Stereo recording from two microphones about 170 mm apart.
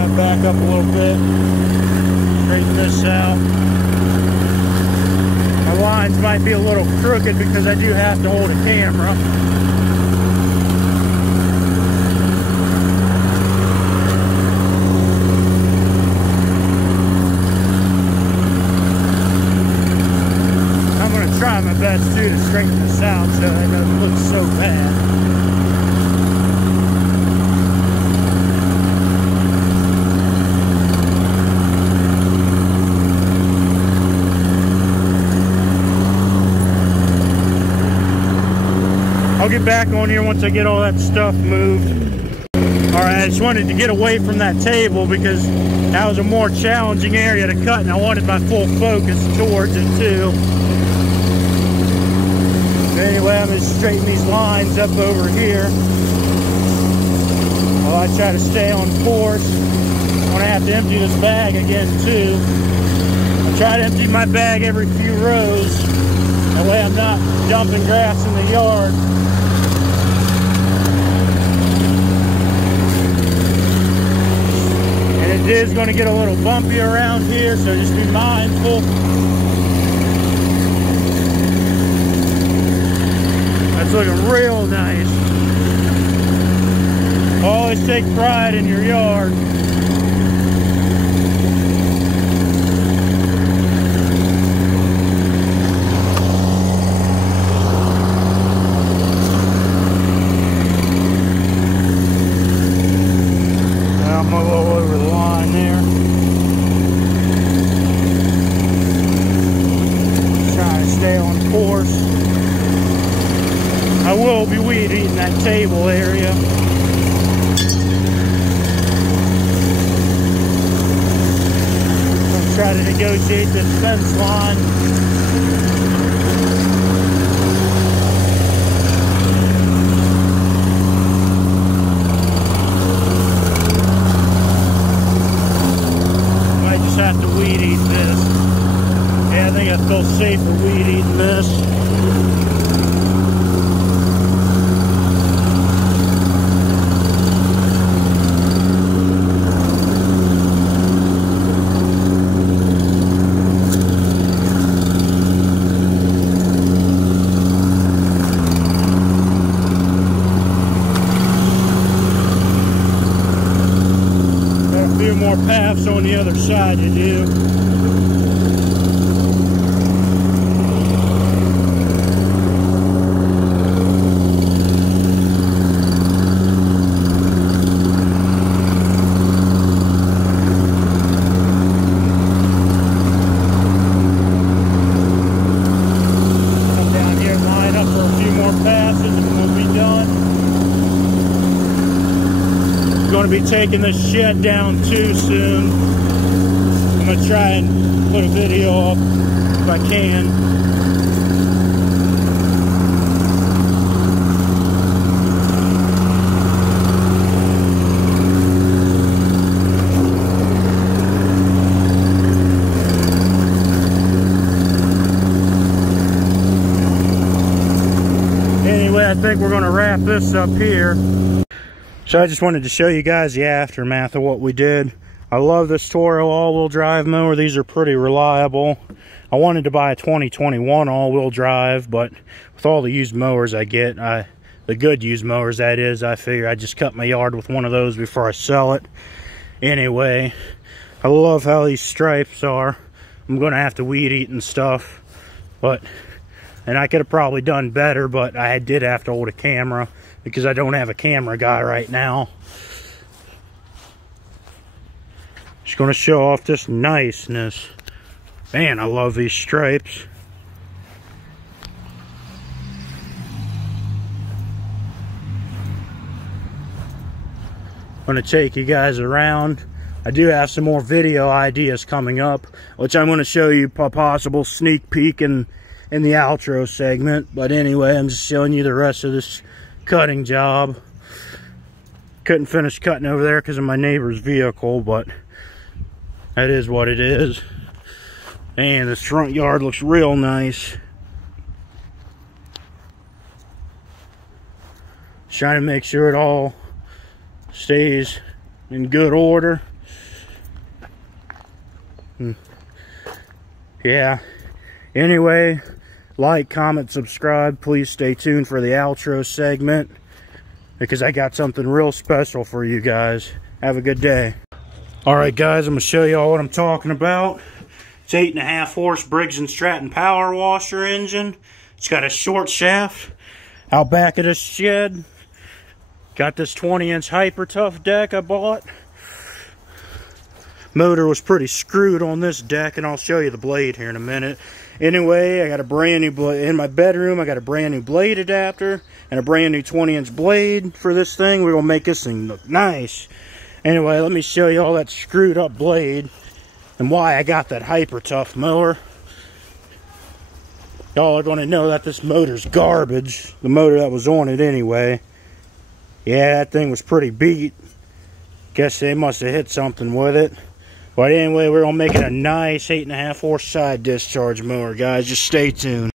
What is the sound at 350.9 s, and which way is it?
Speech, 40° right (ahead or behind).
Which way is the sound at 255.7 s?
20° right (ahead or behind).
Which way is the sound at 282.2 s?
5° right (ahead or behind).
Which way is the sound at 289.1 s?
5° left (ahead or behind).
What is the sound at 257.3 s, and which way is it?
Speech, 5° left (ahead or behind).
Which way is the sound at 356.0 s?
15° right (ahead or behind).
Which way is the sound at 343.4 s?
15° right (ahead or behind).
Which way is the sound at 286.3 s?
25° left (ahead or behind).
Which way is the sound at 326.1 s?
5° right (ahead or behind).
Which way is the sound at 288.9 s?
15° left (ahead or behind).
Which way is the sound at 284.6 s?
5° left (ahead or behind).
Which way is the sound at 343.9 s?
30° right (ahead or behind).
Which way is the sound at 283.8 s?
10° right (ahead or behind).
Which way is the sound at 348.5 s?
35° right (ahead or behind).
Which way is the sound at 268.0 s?
25° left (ahead or behind).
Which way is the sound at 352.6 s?
20° right (ahead or behind).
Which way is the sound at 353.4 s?
15° right (ahead or behind).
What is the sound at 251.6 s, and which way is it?
Speech, 20° right (ahead or behind).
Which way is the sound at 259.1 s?
10° right (ahead or behind).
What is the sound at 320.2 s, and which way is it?
Speech, 10° right (ahead or behind).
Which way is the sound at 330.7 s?
Centre (ahead or behind).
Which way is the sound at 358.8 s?
15° right (ahead or behind).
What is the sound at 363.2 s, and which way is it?
Speech, 15° right (ahead or behind).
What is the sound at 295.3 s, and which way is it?
Speech, 20° left (ahead or behind).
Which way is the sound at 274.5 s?
15° left (ahead or behind).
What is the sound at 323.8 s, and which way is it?
A man's voice, 30° left (ahead or behind).